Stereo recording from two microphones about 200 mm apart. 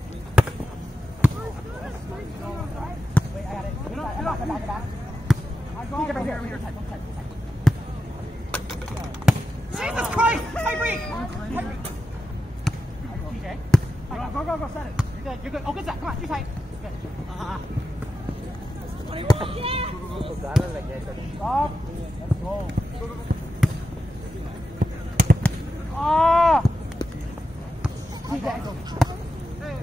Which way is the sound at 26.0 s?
Centre (ahead or behind).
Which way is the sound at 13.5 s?
Centre (ahead or behind).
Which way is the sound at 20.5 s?
Centre (ahead or behind).